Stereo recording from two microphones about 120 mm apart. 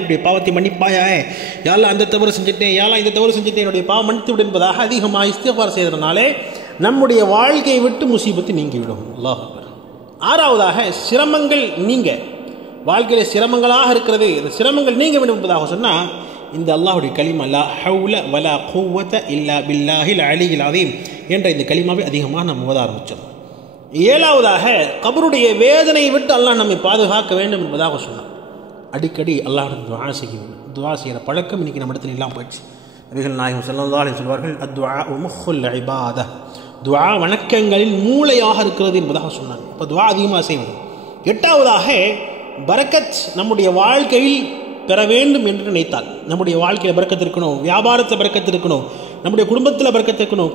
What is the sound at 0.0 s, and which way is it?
A man's voice, 90° right.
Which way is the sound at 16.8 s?
65° right (ahead or behind).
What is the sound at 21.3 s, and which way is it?
A man's voice, 90° right.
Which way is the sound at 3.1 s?
90° right.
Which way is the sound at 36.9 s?
50° right (ahead or behind).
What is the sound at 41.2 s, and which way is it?
A man's voice, 70° right (ahead or behind).